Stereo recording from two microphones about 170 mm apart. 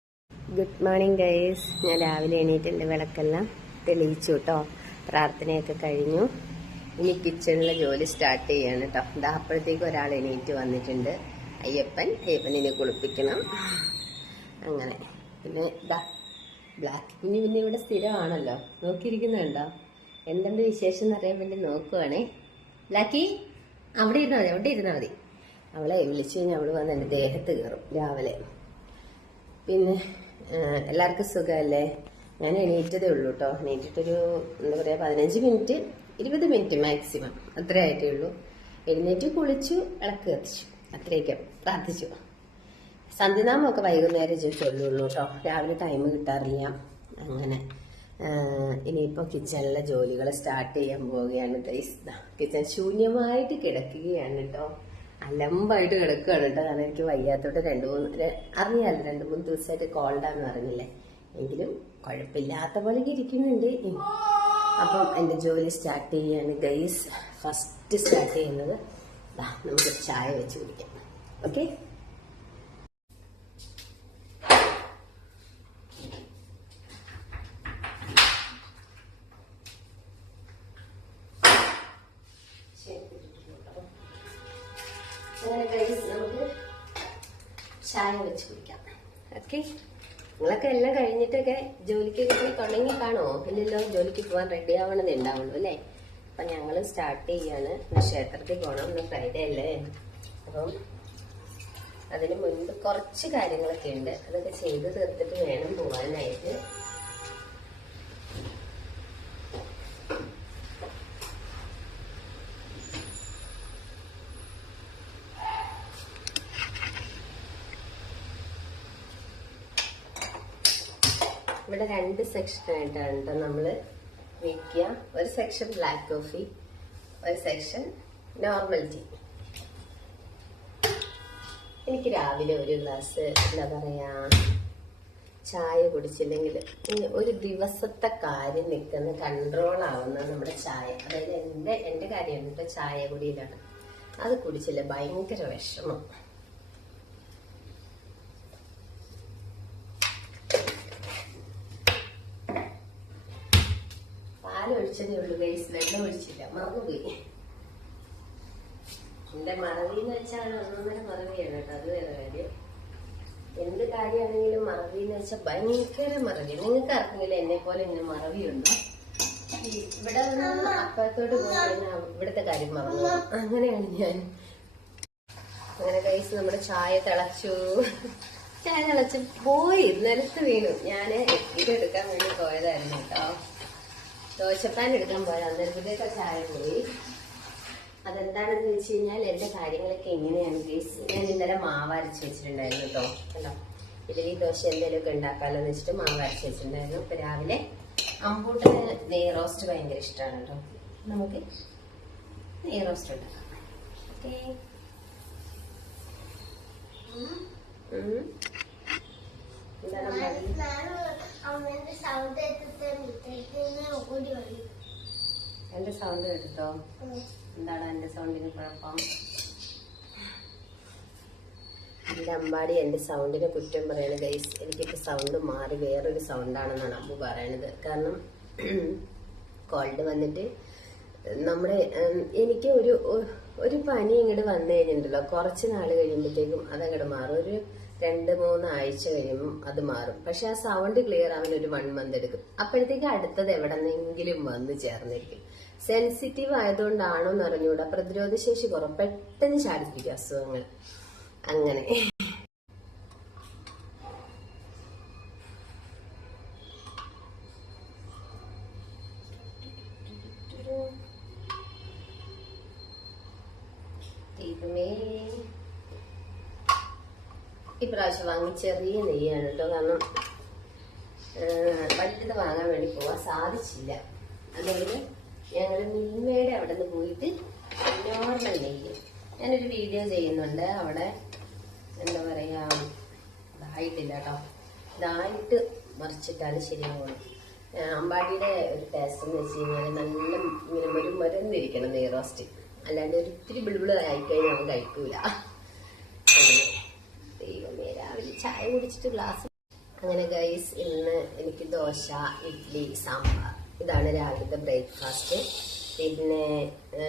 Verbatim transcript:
Good morning guys. ഞാൻ രാവിലെ എണീറ്റ് എൻ്റെ വിളക്കെല്ലാം തെളിയിച്ചു കേട്ടോ. പ്രാർത്ഥനയൊക്കെ കഴിഞ്ഞു. ഇനി കിച്ചണിലെ ജോലി സ്റ്റാർട്ട് ചെയ്യാണ് കേട്ടോ. ഇതാ അപ്പോഴത്തേക്ക് ഒരാൾ എണീറ്റ് വന്നിട്ടുണ്ട്. അയ്യപ്പൻ അയ്യപ്പനെ കുളിപ്പിക്കണം. അങ്ങനെ പിന്നെ ഇതാ ബ്ലാക്ക് കുഞ്ഞു പിന്നെ ഇവിടെ സ്ഥിരമാണല്ലോ. നോക്കിയിരിക്കുന്നുണ്ടോ? എന്തുണ്ട് വിശേഷം എന്നറിയാൻ വേണ്ടി നോക്കുവാണേ. ബ്ലാക്കി അവിടെ ഇരുന്നാൽ മതി, അവിടെ ഇരുന്നാൽ മതി. അവളെ വിളിച്ചു കഴിഞ്ഞാൽ അവള് വന്ന് എൻ്റെ ദേഹത്ത് കയറും രാവിലെ. പിന്നെ എല്ലാവർക്കും സുഖമല്ലേ? ഞാൻ എണീറ്റതേ ഉള്ളൂ കേട്ടോ. എണീറ്റിട്ടൊരു എന്താ പറയുക പതിനഞ്ച് മിനിറ്റ് ഇരുപത് മിനിറ്റ് മാക്സിമം അത്രേ ആയിട്ടേ ഉള്ളൂ. എഴുന്നേറ്റ് കുളിച്ചു, വിളക്ക് കത്തിച്ചു, അത്രയൊക്കെ പ്രാർത്ഥിച്ചു. സന്ധ്യനാമൊക്കെ വൈകുന്നേരം ചൊല്ലുള്ളൂ കേട്ടോ. രാവിലെ ടൈം കിട്ടാറില്ല. അങ്ങനെ ഇനിയിപ്പോൾ കിച്ചണിലെ ജോലികൾ സ്റ്റാർട്ട് ചെയ്യാൻ പോവുകയാണ്. കിച്ചൺ ശൂന്യമായിട്ട് കിടക്കുകയാണ് കേട്ടോ. അലമ്പായിട്ട് കിടക്കുകയാണ് കേട്ടോ. കാരണം എനിക്ക് വയ്യാത്തോട്ട് രണ്ട് മൂന്ന് അറിയാമല്ലോ, രണ്ട് മൂന്ന് ദിവസമായിട്ട് കോൾഡാന്ന് പറഞ്ഞില്ലേ. എങ്കിലും കുഴപ്പമില്ലാത്ത പോലെ ഇരിക്കുന്നുണ്ട്. അപ്പം എൻ്റെ ജോലി സ്റ്റാർട്ട് ചെയ്യാണ് ഗൈസ്. ഫസ്റ്റ് സ്റ്റാർട്ട് ചെയ്യുന്നത് നമുക്ക് ചായ വെച്ച് കുടിക്കാം. ഓക്കെ, അങ്ങനെ ഗൈസ് നമുക്ക് ചായ വെച്ച് കുടിക്കാം. ഓക്കെ, നിങ്ങളൊക്കെ എല്ലാം കഴിഞ്ഞിട്ടൊക്കെ ജോലിക്കൊക്കെ പോയി തുടങ്ങി കാണുമോ? ഇല്ലല്ലോ, ജോലിക്ക് പോകാൻ റെഡി ആവണമെന്നേ ഉണ്ടാവുള്ളൂ അല്ലേ. അപ്പം ഞങ്ങൾ സ്റ്റാർട്ട് ചെയ്യാണ്. ക്ഷേത്രത്തിൽ പോകണം, ഇന്ന് ഫ്രൈഡേ അല്ലേ. അപ്പം അതിന് മുൻപ് കുറച്ച് കാര്യങ്ങളൊക്കെ ഉണ്ട്. അതൊക്കെ ചെയ്ത് തീർത്തിട്ട് വേണം പോകാനായിട്ട്. ഇവിടെ രണ്ട് സെക്ഷനായിട്ടാണ് കേട്ടോ നമ്മൾ വയ്ക്കുക. ഒരു സെക്ഷൻ ബ്ലാക്ക് കോഫി, ഒരു സെക്ഷൻ നോർമൽ ടീ. എനിക്ക് രാവിലെ ഒരു ഗ്ലാസ് എന്താ പറയാ ചായ കുടിച്ചില്ലെങ്കിൽ ഒരു ദിവസത്തെ കാര്യം നിൽക്കുന്ന കൺട്രോൾ ആവുന്ന നമ്മുടെ ചായ, അതായത് എൻ്റെ എൻ്റെ കാര്യമാണ് കേട്ടോ. ചായ കുടിയിലാണ്. അത് കുടിച്ചില്ല ഭയങ്കര വിഷമം. ഒഴിച്ചതേ ഉള്ളൂ ഗൈസ്, വെള്ളം ഒഴിച്ചില്ല, മറന്നുപോയി. എന്റെ മറവി എന്ന് വെച്ചാൽ ഒന്നൊന്നര മറവിയാണ് കേട്ടോ, അത് വേറെ കാര്യം. എന്ത് കാര്യമാണെങ്കിലും മറവി എന്ന് വെച്ചാൽ ഭയങ്കര മറവി. നിങ്ങൾക്ക് ആർക്കെങ്കിലും എന്നെ പോലെ ഇങ്ങനെ മറവിയുണ്ടോ? ഇവിടെ നിന്ന് അപ്പുറത്തോട്ട് പോയി കഴിഞ്ഞാൽ ഇവിടുത്തെ കാര്യം മറന്നു. അങ്ങനെയാണ് ഞാൻ. അങ്ങനെ കൈസ് നമ്മുടെ ചായ തിളച്ചു. ചായ തിളച്ച് പോയി നിലത്ത് വീണു. ഞാന് ഇതെടുക്കാൻ വേണ്ടി പോയതായിരുന്നു കേട്ടോ, ദോശപ്പാൻ എടുക്കാൻ പോയത്. അന്നേരത്തേക്ക് ചായ പോയി. അതെന്താണെന്ന് വെച്ച് കഴിഞ്ഞാൽ എന്റെ കാര്യങ്ങളൊക്കെ എങ്ങനെയാണ് ഗൈസ്. ഞാൻ ഇന്നലെ മാവ് അരച്ച് വെച്ചിട്ടുണ്ടായിരുന്നു കേട്ടോ. അല്ലോ ഇഡലി ദോശ എന്തെങ്കിലുമൊക്കെ ഉണ്ടാക്കാമല്ലോ എന്ന് വെച്ചിട്ട് മാവ് അരച്ച് വെച്ചിട്ടുണ്ടായിരുന്നു. ഇപ്പൊ രാവിലെ അമ്പൂട്ടന് നെയ് റോസ്റ്റ് ഭയങ്കര ഇഷ്ടമാണ് കേട്ടോ. നമുക്ക് നെയ് റോസ്റ്റ് ഉണ്ടാക്കാം. ഓക്കെ, എന്റെ സൗണ്ട് കേട്ടോ? എന്താണ് എന്റെ സൗണ്ടിന് കുഴപ്പം? എന്റെ അമ്പാടി എന്റെ സൗണ്ടിനെ കുറ്റം പറയണ ഗൈസ്. എനിക്കിപ്പോ സൗണ്ട് മാറി വേറൊരു സൗണ്ടാണെന്നാണ് അമ്മ പറയണത്. കാരണം കോൾഡ് വന്നിട്ട് നമ്മുടെ എനിക്ക് ഒരു ഒരു പനി ഇങ്ങോട്ട് വന്നു കഴിഞ്ഞിട്ടുണ്ടല്ലോ, കുറച്ച് നാൾ കഴിയുമ്പോഴത്തേക്കും അതങ്ങോട്ട് മാറും. ഒരു രണ്ട് മൂന്ന് ആഴ്ച കഴിയുമ്പോൾ അത് മാറും. പക്ഷെ ആ സൗണ്ട് ക്ലിയർ ആവാൻ ഒരു വൺ മന്ത് എടുക്കും. അപ്പോഴത്തേക്ക് അടുത്തത് എവിടെന്നെങ്കിലും വന്ന് ചേർന്നിരിക്കും. സെൻസിറ്റീവ് ആയതുകൊണ്ടാണോ എന്ന് അറിഞ്ഞുകൂടാ, പ്രതിരോധ ശേഷി കുറവ്, പെട്ടെന്ന് ചാടിപ്പിക്കും അസുഖങ്ങൾ. അങ്ങനെ ഇപ്രാവശ്യം വാങ്ങി ചെറിയ നെയ്യാണ് കേട്ടോ. കാരണം വലുത് വാങ്ങാൻ വേണ്ടി പോവാൻ സാധിച്ചില്ല. അതുകൊണ്ട് ഞങ്ങൾ മിൽമയുടെ അവിടെ നിന്ന് പോയിട്ട് നോർമൽ നെയ്യ്, ഞാനൊരു വീഡിയോ ചെയ്യുന്നുണ്ട് അവിടെ. എന്താ പറയാ, ഇതായിട്ടില്ല കേട്ടോ, ഇതായിട്ട് മറിച്ചിട്ടാണ് ശരിയാവുള്ളൂ. അമ്പാടിയുടെ ഒരു ടേസ്റ്റ് എന്ന് വെച്ച് കഴിഞ്ഞാൽ നല്ല ഇങ്ങനെ ഒരു മരുന്നിരിക്കണം നെയ് റോസ്റ്റ്. അല്ലാണ്ട് ഒരിത്തിരി ബിളിബിള് ആയിക്കഴിഞ്ഞാൽ അവൻ കഴിക്കൂല. അങ്ങനെ ദൈവമേ, രാവിലെ ചായ കുടിച്ചിട്ട് ഗ്ലാസ്. അങ്ങനെ ഗൈസ്, ഇന്ന് എനിക്ക് ദോശ, ഇഡ്ഡലി, സാമ്പാർ, ഇതാണ് രാവിലത്തെ ബ്രേക്ക്ഫാസ്റ്റ്. പിന്നെ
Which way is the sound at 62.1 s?
20° right (ahead or behind).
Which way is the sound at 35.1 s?
25° right (ahead or behind).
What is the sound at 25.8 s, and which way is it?
A woman's voice, 25° right (ahead or behind).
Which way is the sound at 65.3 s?
20° right (ahead or behind).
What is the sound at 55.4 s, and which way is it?
A woman's voice, 20° right (ahead or behind).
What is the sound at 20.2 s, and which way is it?
A woman's voice, 40° right (ahead or behind).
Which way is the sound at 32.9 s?
20° right (ahead or behind).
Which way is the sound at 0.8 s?
10° right (ahead or behind).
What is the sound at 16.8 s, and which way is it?
Speech, 40° right (ahead or behind).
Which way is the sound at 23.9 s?
55° right (ahead or behind).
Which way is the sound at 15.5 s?
25° right (ahead or behind).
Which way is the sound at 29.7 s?
20° right (ahead or behind).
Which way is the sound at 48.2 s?
20° right (ahead or behind).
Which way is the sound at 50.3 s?
20° right (ahead or behind).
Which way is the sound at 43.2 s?
25° right (ahead or behind).